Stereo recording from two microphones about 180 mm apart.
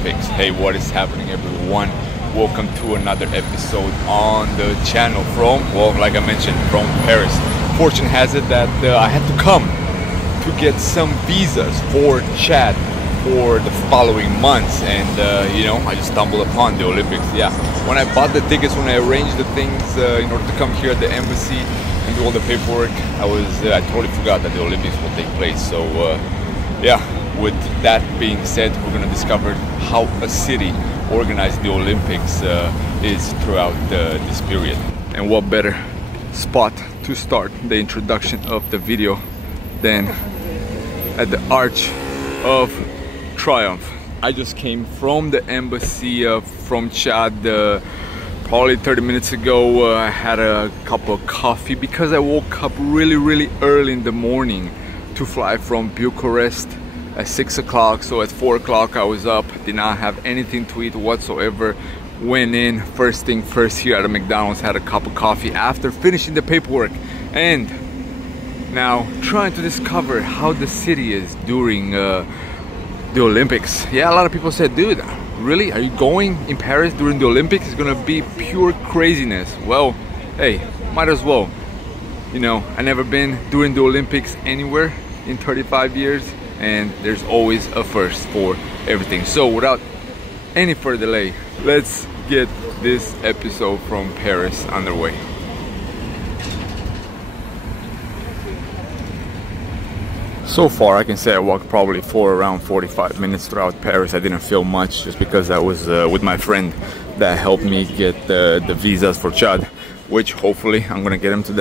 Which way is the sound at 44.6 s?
35° right (ahead or behind).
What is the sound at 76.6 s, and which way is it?
A man's voice, 10° right (ahead or behind).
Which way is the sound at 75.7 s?
30° right (ahead or behind).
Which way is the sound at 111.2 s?
15° right (ahead or behind).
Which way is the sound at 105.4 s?
15° right (ahead or behind).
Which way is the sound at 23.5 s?
5° right (ahead or behind).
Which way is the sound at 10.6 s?
Centre (ahead or behind).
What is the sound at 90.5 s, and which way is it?
Speech, 10° right (ahead or behind).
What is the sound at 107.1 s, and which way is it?
Speech, 20° right (ahead or behind).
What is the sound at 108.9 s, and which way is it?
Speech, 10° right (ahead or behind).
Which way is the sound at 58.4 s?
Centre (ahead or behind).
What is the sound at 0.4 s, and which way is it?
Speech, centre (ahead or behind).